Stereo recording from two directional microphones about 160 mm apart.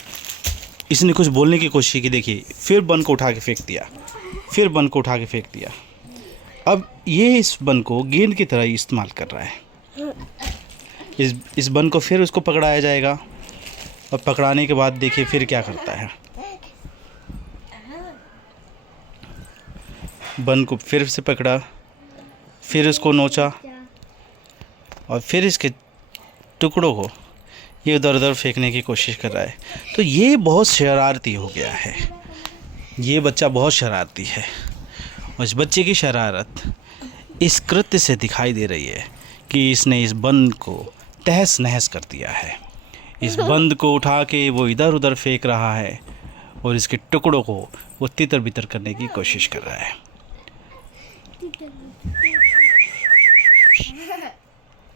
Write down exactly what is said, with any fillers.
इसने कुछ बोलने की कोशिश की, देखिए फिर बन को उठा के फेंक दिया, फिर बन को उठा के फेंक दिया। अब ये इस बन को गेंद की तरह इस्तेमाल कर रहा है। इस इस बन को फिर उसको पकड़ाया जाएगा और पकड़ाने के बाद देखिए फिर क्या करता है, बन को फिर से पकड़ा, फिर उसको नोचा और फिर इसके टुकड़ों को ये उधर उधर फेंकने की कोशिश कर रहा है। तो ये बहुत शरारती हो गया है, ये बच्चा बहुत शरारती है और इस बच्चे की शरारत इस कृत्य से दिखाई दे रही है कि इसने इस बंद को तहस नहस कर दिया है। इस बंद को उठा के वो इधर उधर फेंक रहा है और इसके टुकड़ों को वो तितर बितर करने की कोशिश कर रहा है।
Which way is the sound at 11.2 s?
20° right (ahead or behind).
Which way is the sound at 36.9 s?
35° right (ahead or behind).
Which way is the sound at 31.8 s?
30° right (ahead or behind).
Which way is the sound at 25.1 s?
5° right (ahead or behind).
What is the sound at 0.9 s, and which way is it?
Speech, 35° right (ahead or behind).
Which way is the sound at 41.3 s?
25° right (ahead or behind).